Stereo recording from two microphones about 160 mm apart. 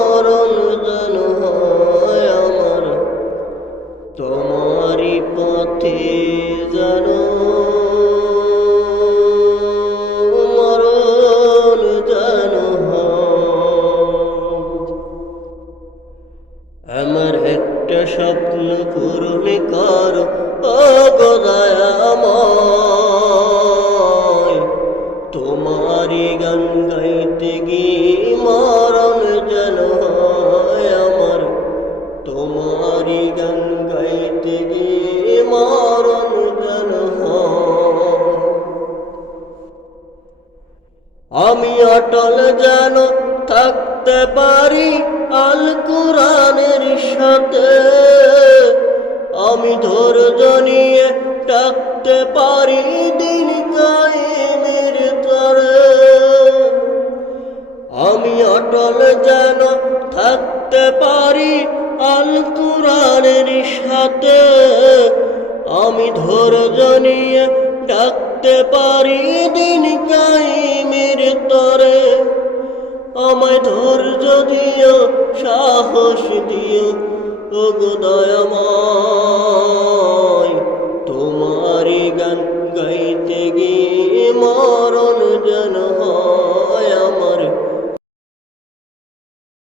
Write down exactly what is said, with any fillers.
মরণ যেন হয় আমার তোমারই পথে জানো, মরণ যেন আমার একটা স্বপ্ন পূরণ করো ও গো দয়াময়, তোমারই গান গাইতে গিয়ে মরণ যেন হয় আমার তোমারই গান গাইতে গিয়ে মরণ যেন হয়। আমি অটল যেন থাকতে পারি আল কোরআনের সাথে, আমি ধৈর্য নিয়ে থাকতে পারি দিন কায়েমের তরে, আমি অটল যেন থাকতে পারি আল কোরআনের সাথে, আমি ধৈর্য নিয়ে থাকতে পারি দিন কায়েমের তরে। আমায় ধৈর্য দিও সাহস দিও ও গো দয়াময়, তোমারই গান গাইতে গিয়ে মরণ যেন হয় আমার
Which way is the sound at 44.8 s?
35° left (ahead or behind).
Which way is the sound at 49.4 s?
30° left (ahead or behind).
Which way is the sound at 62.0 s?
50° left (ahead or behind).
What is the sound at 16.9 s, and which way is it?
Mantra, 45° left (ahead or behind).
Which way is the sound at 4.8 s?
45° left (ahead or behind).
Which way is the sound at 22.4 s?
35° left (ahead or behind).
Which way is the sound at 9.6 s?
90° left.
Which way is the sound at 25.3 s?
35° left (ahead or behind).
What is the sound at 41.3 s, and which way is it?
Mantra, 35° left (ahead or behind).